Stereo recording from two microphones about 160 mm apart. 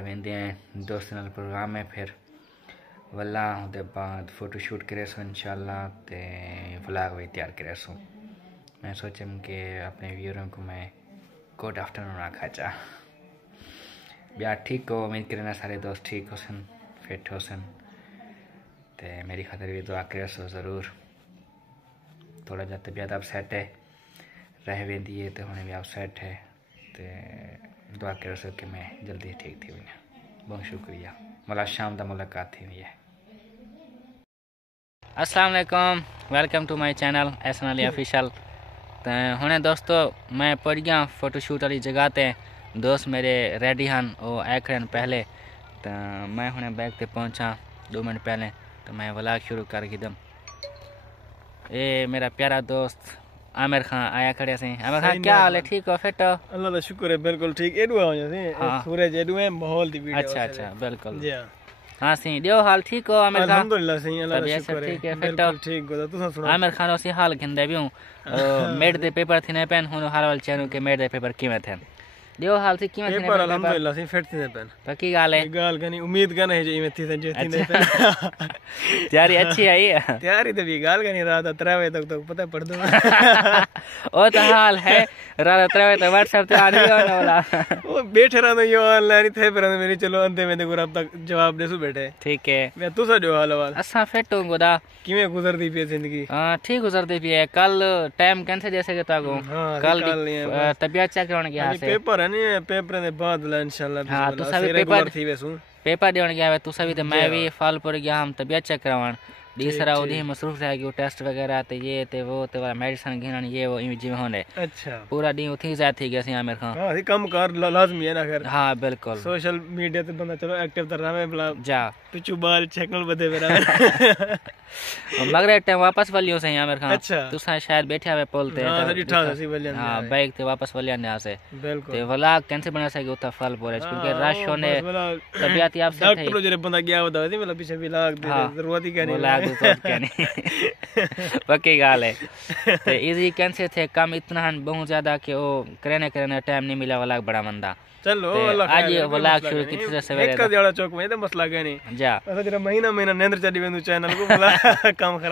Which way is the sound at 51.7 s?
10° left (ahead or behind).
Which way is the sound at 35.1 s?
Centre (ahead or behind).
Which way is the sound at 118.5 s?
5° left (ahead or behind).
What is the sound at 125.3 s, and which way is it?
Speech, 5° left (ahead or behind).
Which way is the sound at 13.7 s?
10° right (ahead or behind).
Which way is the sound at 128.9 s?
25° right (ahead or behind).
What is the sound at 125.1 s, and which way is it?
Speech, 15° right (ahead or behind).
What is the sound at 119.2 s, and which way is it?
A man's voice, 25° right (ahead or behind).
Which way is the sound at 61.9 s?
10° left (ahead or behind).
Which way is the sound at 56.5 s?
5° right (ahead or behind).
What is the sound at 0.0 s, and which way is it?
Speech, 5° right (ahead or behind).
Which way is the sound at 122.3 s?
40° right (ahead or behind).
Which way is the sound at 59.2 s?
45° right (ahead or behind).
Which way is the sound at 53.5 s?
5° left (ahead or behind).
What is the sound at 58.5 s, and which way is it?
Speech, 10° left (ahead or behind).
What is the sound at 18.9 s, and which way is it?
Speech, 5° right (ahead or behind).